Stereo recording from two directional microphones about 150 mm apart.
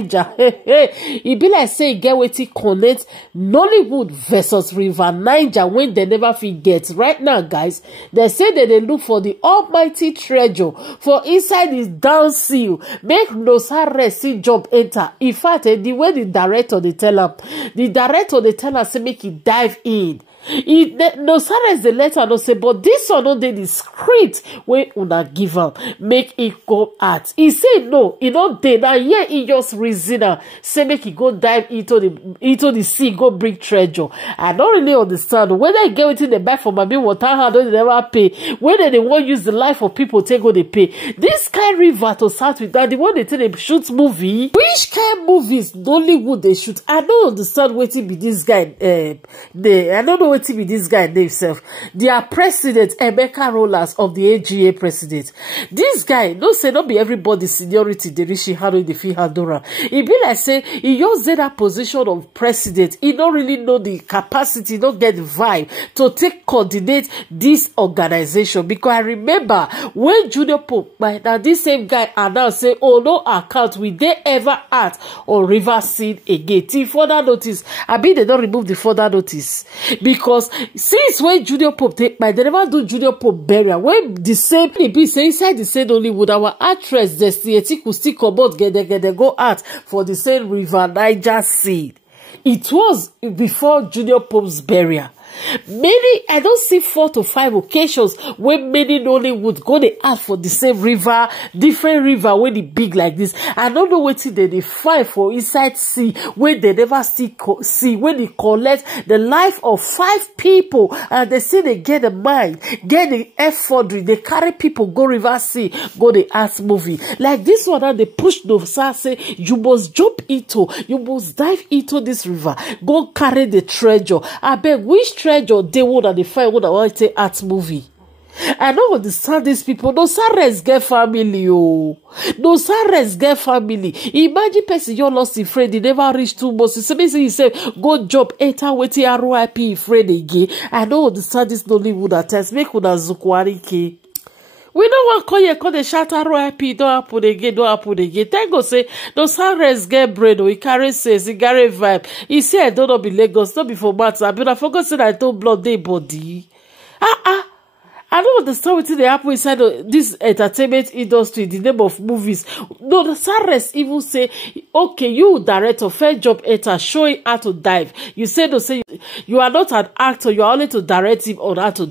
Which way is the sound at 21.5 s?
45° left (ahead or behind).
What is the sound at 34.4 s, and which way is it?
Speech, 35° left (ahead or behind).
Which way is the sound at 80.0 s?
35° left (ahead or behind).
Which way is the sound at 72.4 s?
40° left (ahead or behind).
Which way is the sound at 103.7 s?
20° left (ahead or behind).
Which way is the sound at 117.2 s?
Centre (ahead or behind).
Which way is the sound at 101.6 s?
40° left (ahead or behind).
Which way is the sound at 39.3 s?
35° left (ahead or behind).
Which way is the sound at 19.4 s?
40° left (ahead or behind).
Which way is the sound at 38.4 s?
50° left (ahead or behind).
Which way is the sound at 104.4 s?
30° left (ahead or behind).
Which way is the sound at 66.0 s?
35° left (ahead or behind).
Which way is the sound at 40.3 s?
50° left (ahead or behind).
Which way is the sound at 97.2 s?
40° left (ahead or behind).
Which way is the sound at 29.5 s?
65° left (ahead or behind).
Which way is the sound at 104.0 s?
40° left (ahead or behind).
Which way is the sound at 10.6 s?
30° left (ahead or behind).